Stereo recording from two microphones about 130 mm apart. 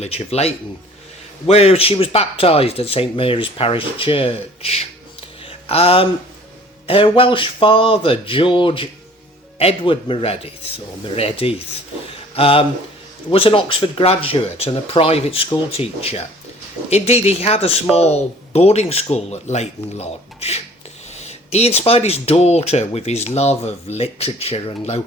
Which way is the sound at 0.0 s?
55° left (ahead or behind).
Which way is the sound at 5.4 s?
45° left (ahead or behind).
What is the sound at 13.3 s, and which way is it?
Speech, 45° left (ahead or behind).